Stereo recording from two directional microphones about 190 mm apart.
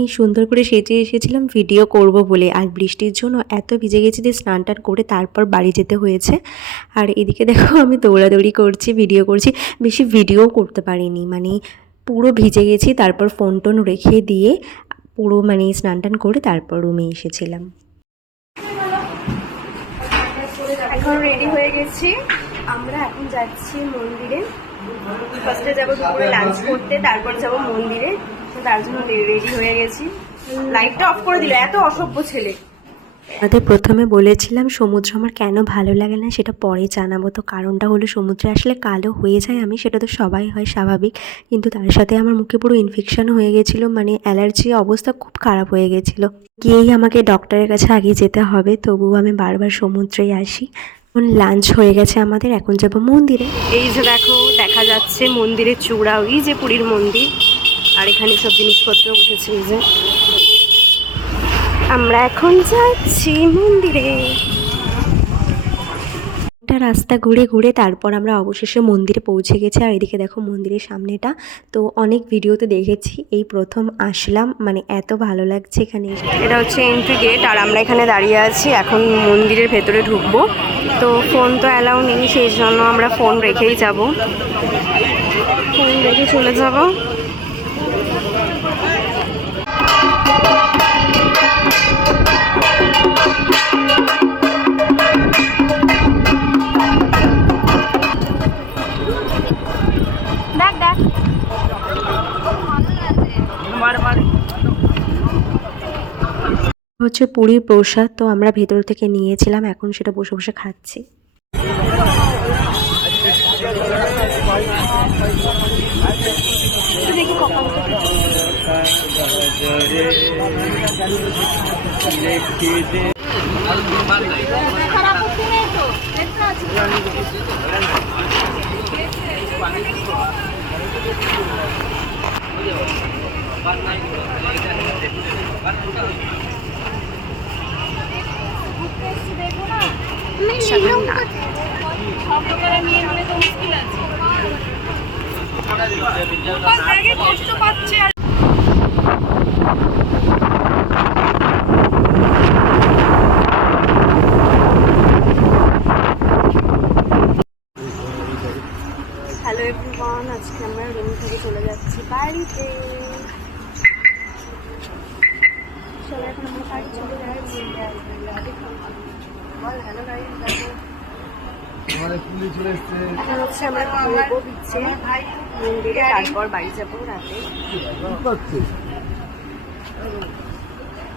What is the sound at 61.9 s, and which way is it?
Speech, 5° right (ahead or behind).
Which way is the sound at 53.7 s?
Centre (ahead or behind).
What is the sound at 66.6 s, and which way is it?
A woman's voice, 60° right (ahead or behind).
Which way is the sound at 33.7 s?
60° right (ahead or behind).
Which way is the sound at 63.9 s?
Centre (ahead or behind).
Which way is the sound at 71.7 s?
45° right (ahead or behind).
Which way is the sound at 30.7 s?
15° left (ahead or behind).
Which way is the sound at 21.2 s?
15° left (ahead or behind).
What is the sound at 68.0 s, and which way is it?
A woman's voice, 50° right (ahead or behind).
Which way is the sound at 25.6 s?
10° left (ahead or behind).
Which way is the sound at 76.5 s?
Centre (ahead or behind).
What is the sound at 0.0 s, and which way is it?
Speech, 40° right (ahead or behind).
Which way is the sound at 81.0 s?
10° right (ahead or behind).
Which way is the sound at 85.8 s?
40° right (ahead or behind).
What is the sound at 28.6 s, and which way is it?
A woman's voice, 15° left (ahead or behind).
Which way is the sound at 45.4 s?
60° right (ahead or behind).